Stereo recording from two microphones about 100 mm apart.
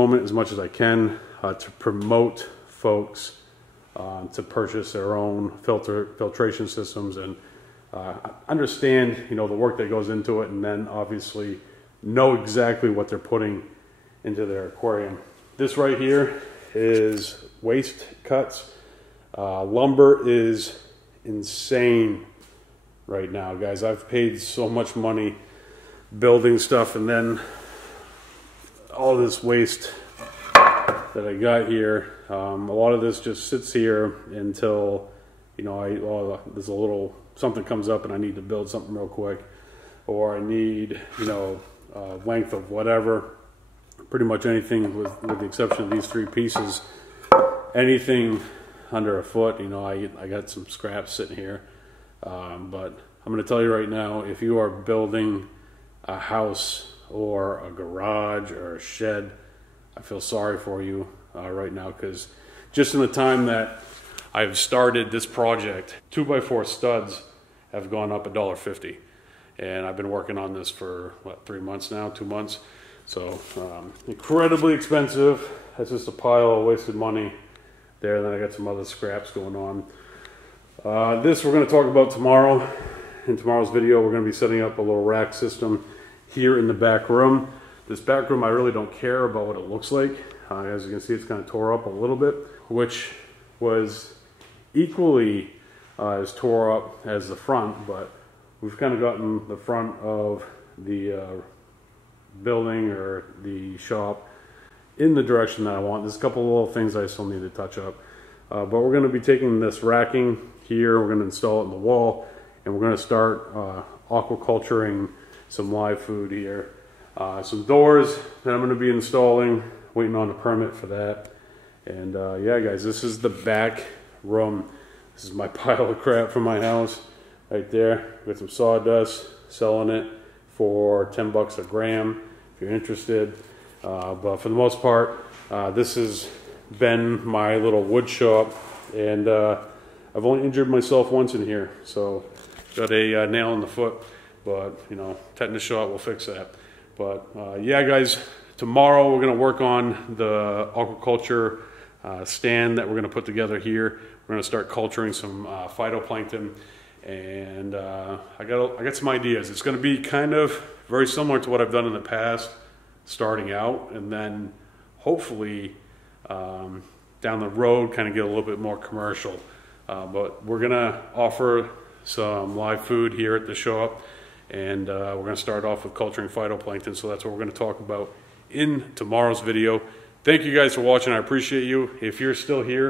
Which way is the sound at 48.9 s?
15° right (ahead or behind).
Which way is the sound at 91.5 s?
25° left (ahead or behind).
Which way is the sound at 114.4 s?
25° left (ahead or behind).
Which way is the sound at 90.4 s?
20° left (ahead or behind).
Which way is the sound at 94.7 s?
20° left (ahead or behind).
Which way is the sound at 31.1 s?
Centre (ahead or behind).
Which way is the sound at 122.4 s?
25° left (ahead or behind).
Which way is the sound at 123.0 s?
Centre (ahead or behind).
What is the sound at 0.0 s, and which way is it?
Speech, 40° left (ahead or behind).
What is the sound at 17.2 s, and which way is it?
Speech, 5° right (ahead or behind).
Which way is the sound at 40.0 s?
20° right (ahead or behind).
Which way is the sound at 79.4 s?
25° left (ahead or behind).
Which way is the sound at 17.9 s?
20° right (ahead or behind).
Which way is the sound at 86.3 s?
40° left (ahead or behind).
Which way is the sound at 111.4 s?
40° left (ahead or behind).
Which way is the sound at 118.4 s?
20° left (ahead or behind).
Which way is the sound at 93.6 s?
35° left (ahead or behind).